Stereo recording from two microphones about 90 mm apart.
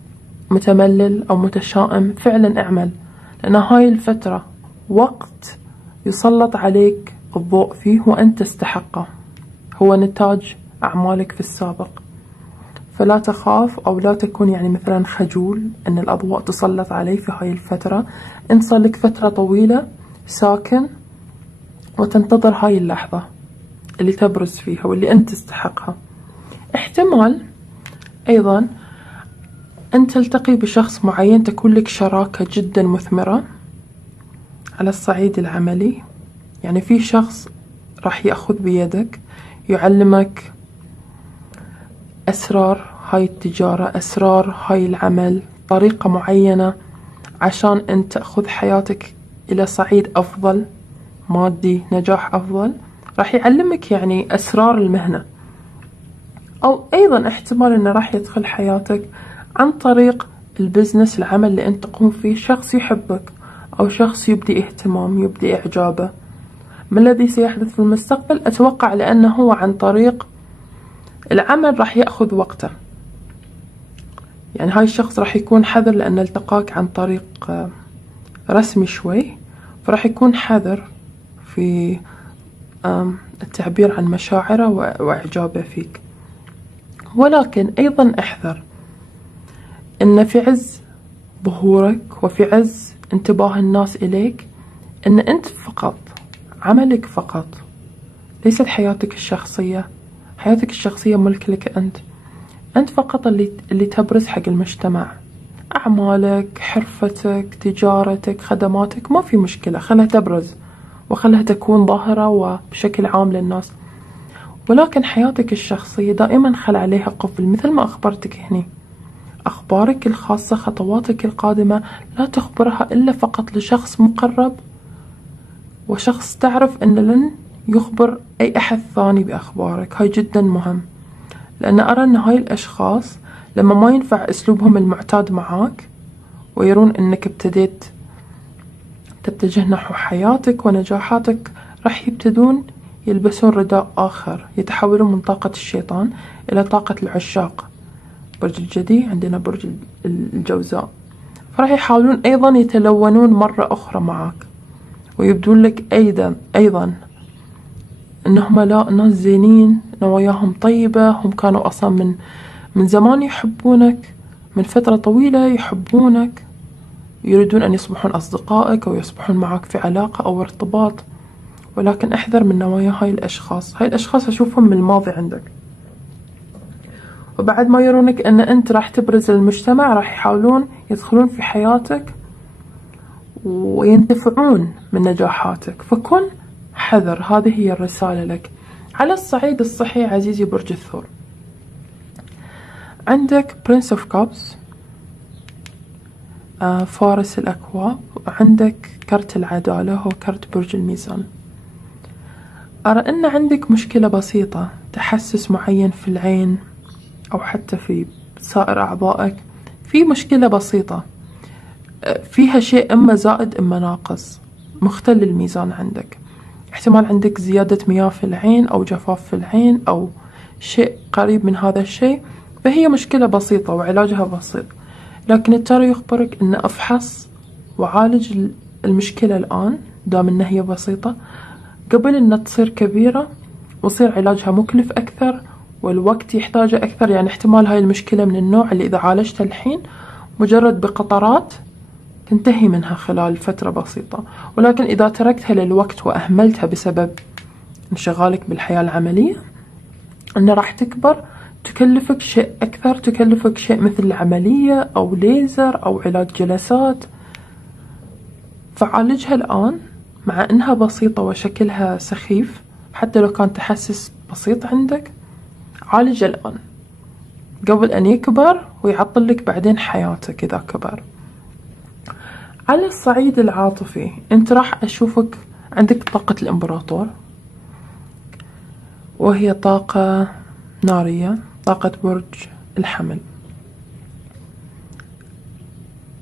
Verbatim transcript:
متملل أو متشائم فعلا اعمل، لأن هاي الفترة وقت يسلط عليك الضوء فيه وأنت تستحقه، هو نتاج أعمالك في السابق. فلا تخاف أو لا تكون يعني مثلا خجول أن الأضواء تسلط علي في هاي الفترة. إن صار لك فترة طويلة ساكن وتنتظر هاي اللحظة اللي تبرز فيها واللي أنت تستحقها. احتمال أيضا أن تلتقي بشخص معين تكون لك شراكة جدا مثمرة على الصعيد العملي، يعني في شخص راح يأخذ بيدك يعلمك أسرار هاي التجارة، أسرار هاي العمل، طريقة معينة عشان أن تأخذ حياتك إلى صعيد أفضل، مادي، نجاح أفضل. راح يعلمك يعني أسرار المهنة. أو أيضا احتمال أنه راح يدخل حياتك عن طريق البزنس، العمل اللي أنت تقوم فيه، شخص يحبك أو شخص يبدي اهتمام، يبدي إعجابه. ما الذي سيحدث في المستقبل؟ أتوقع لأنه هو عن طريق العمل راح يأخذ وقته، يعني هاي الشخص راح يكون حذر لأن التقاك عن طريق رسمي شوي، فراح يكون حذر في التعبير عن مشاعره وإعجابه فيك. ولكن أيضا احذر أن في عز ظهورك وفي عز انتباه الناس إليك أن أنت فقط عملك فقط، ليست حياتك الشخصية. حياتك الشخصية ملك لك أنت، أنت فقط اللي اللي تبرز حق المجتمع. أعمالك، حرفتك، تجارتك، خدماتك، ما في مشكلة، خلها تبرز وخلها تكون ظاهرة وبشكل عام للناس. ولكن حياتك الشخصية دائما خل عليها قفل، مثل ما أخبرتك هني. أخبارك الخاصة، خطواتك القادمة لا تخبرها إلا فقط لشخص مقرب وشخص تعرف أن لن يخبر أي أحد ثاني بأخبارك. هاي جدا مهم، لأن أرى أن هاي الأشخاص لما ما ينفع أسلوبهم المعتاد معاك ويرون أنك ابتديت تتجه نحو حياتك ونجاحاتك، راح يبتدون يلبسون رداء آخر، يتحولون من طاقة الشيطان إلى طاقة العشاق. برج الجدي عندنا برج الجوزاء، فراح يحاولون أيضا يتلونون مرة أخرى معك ويبدون لك أيضا أيضا إنهم لا ناس زينين، نواياهم طيبة، هم كانوا أصلا من من زمان يحبونك، من فترة طويلة يحبونك، يريدون أن يصبحون أصدقائك أو يصبحون معك في علاقة أو ارتباط. ولكن احذر من نوايا هاي الأشخاص. هاي الأشخاص أشوفهم من الماضي عندك، وبعد ما يرونك أن أنت راح تبرز للمجتمع راح يحاولون يدخلون في حياتك وينتفعون من نجاحاتك. فكن حذر، هذه هي الرسالة لك. على الصعيد الصحي عزيزي برج الثور، عندك برنس اوف كابس، آه فارس الأكواب، وعندك كرت العدالة هو كرت برج الميزان. أرى أن عندك مشكلة بسيطة، تحسس معين في العين أو حتى في سائر أعضائك، في مشكلة بسيطة فيها شيء إما زائد إما ناقص، مختل الميزان عندك. احتمال عندك زيادة مياه في العين أو جفاف في العين أو شيء قريب من هذا الشيء، فهي مشكلة بسيطة وعلاجها بسيط. لكن التارو يخبرك أن أفحص وعالج المشكلة الآن دام أنها هي بسيطة قبل أن تصير كبيرة ويصير علاجها مكلف أكثر والوقت يحتاجه أكثر. يعني احتمال هاي المشكلة من النوع اللي إذا عالجتها الحين مجرد بقطرات تنتهي منها خلال فترة بسيطة، ولكن إذا تركتها للوقت وأهملتها بسبب انشغالك بالحياة العملية أنها راح تكبر، تكلفك شيء أكثر، تكلفك شيء مثل العملية أو ليزر أو علاج جلسات. فعالجها الآن مع أنها بسيطة وشكلها سخيف، حتى لو كان تحسس بسيط عندك عالجها الآن قبل أن يكبر ويعطل لك بعدين حياتك إذا كبر. على الصعيد العاطفي أنت راح أشوفك عندك طاقة الإمبراطور، وهي طاقة نارية، طاقة برج الحمل.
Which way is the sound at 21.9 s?
45° left (ahead or behind).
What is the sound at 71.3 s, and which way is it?
Speech, centre (ahead or behind).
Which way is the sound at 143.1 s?
5° right (ahead or behind).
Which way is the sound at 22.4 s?
30° left (ahead or behind).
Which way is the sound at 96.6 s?
20° right (ahead or behind).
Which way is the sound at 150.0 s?
20° left (ahead or behind).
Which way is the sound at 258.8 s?
Centre (ahead or behind).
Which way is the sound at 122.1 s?
15° right (ahead or behind).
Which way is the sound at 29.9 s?
10° left (ahead or behind).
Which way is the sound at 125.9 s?
5° right (ahead or behind).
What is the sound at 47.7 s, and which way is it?
Speech, 5° left (ahead or behind).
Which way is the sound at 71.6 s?
5° left (ahead or behind).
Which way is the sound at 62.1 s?
20° left (ahead or behind).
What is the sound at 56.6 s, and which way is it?
A woman's voice, 30° left (ahead or behind).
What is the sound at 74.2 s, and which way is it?
Speech, 10° left (ahead or behind).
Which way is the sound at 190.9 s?
Centre (ahead or behind).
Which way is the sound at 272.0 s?
20° left (ahead or behind).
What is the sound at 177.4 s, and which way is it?
Speech, 40° left (ahead or behind).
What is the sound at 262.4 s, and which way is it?
A woman's voice, centre (ahead or behind).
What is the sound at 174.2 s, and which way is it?
Speech, 15° left (ahead or behind).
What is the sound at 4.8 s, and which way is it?
A woman's voice, 25° left (ahead or behind).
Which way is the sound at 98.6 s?
15° right (ahead or behind).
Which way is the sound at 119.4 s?
10° right (ahead or behind).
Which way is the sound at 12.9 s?
35° left (ahead or behind).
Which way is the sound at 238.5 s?
Centre (ahead or behind).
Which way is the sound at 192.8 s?
Centre (ahead or behind).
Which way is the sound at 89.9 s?
Centre (ahead or behind).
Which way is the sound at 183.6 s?
30° left (ahead or behind).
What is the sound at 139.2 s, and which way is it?
Speech, 10° right (ahead or behind).